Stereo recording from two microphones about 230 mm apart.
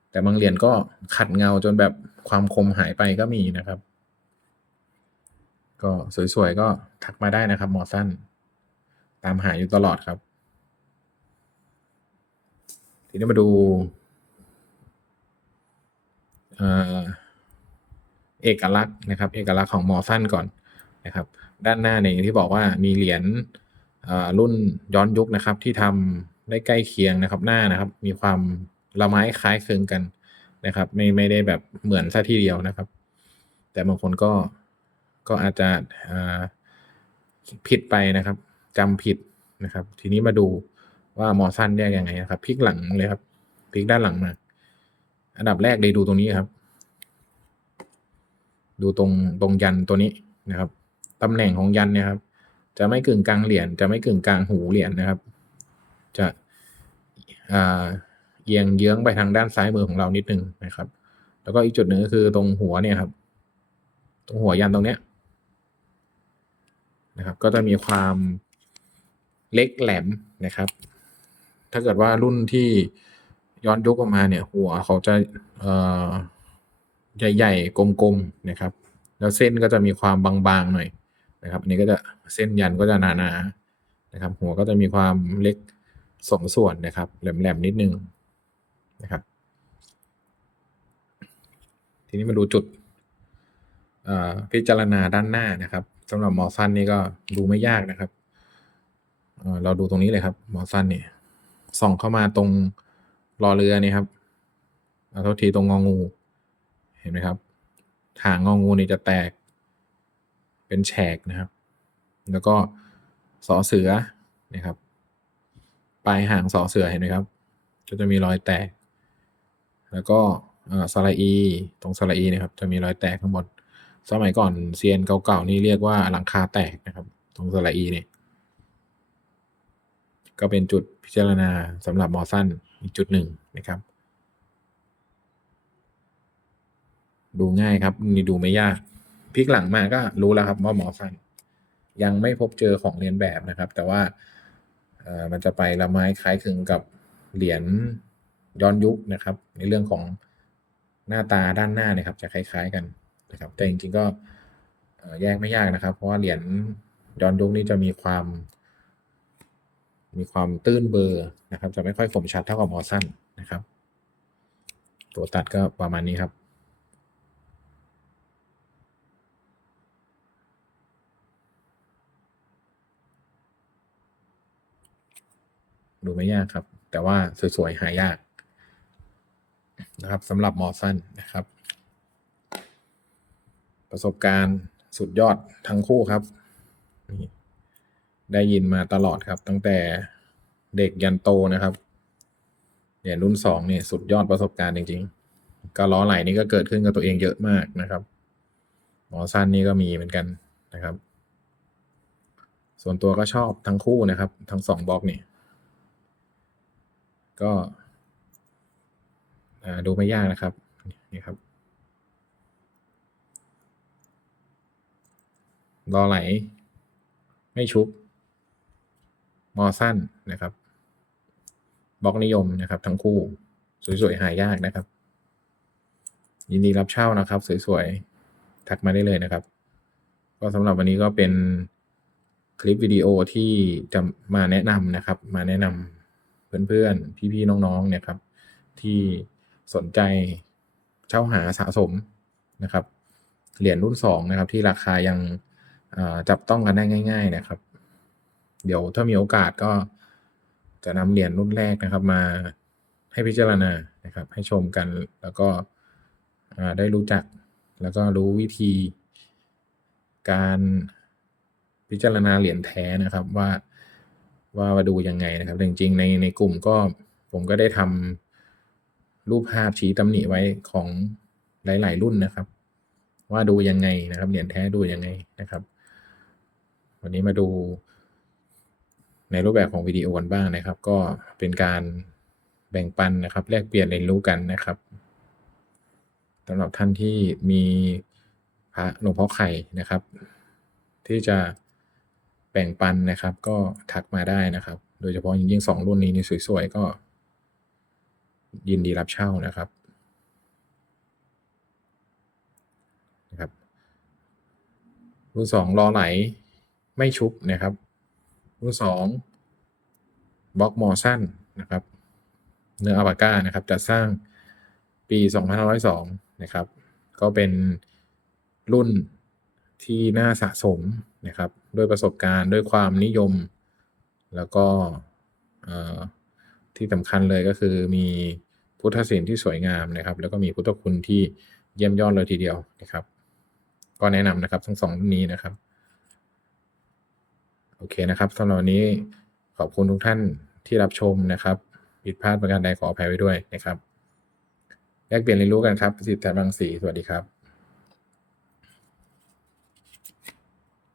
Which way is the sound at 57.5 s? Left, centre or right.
Centre.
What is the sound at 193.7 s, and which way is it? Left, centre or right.
Speech, centre.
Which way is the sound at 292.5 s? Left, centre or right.
Centre.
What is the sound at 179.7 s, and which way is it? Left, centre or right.
Speech, centre.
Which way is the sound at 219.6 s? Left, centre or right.
Centre.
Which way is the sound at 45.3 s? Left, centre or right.
Centre.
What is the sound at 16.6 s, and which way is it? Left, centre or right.
Speech, centre.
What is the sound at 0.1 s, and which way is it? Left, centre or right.
Speech, centre.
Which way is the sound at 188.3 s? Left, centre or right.
Centre.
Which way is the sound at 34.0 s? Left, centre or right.
Centre.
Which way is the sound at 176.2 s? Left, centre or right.
Centre.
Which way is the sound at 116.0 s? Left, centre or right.
Centre.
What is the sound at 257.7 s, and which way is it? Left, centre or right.
Speech, centre.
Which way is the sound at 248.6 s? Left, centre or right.
Centre.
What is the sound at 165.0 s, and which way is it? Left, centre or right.
Speech, centre.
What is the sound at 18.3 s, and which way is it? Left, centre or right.
Speech, centre.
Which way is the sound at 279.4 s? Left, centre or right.
Centre.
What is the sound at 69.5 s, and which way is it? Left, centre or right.
Speech, centre.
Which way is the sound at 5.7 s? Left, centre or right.
Centre.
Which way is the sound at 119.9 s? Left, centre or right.
Centre.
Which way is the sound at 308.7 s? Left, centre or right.
Centre.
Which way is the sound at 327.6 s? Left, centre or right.
Centre.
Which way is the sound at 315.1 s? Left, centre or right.
Centre.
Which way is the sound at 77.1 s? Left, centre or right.
Centre.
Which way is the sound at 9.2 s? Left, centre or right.
Centre.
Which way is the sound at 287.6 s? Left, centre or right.
Left.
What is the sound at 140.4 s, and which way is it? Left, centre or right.
Speech, centre.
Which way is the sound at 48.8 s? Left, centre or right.
Centre.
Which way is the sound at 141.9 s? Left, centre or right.
Centre.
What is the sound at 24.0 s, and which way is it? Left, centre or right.
Speech, centre.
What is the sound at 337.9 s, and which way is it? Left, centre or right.
Speech, centre.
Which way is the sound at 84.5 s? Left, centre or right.
Centre.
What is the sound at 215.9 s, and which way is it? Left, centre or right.
Speech, centre.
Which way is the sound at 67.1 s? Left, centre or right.
Centre.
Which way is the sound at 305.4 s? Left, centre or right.
Centre.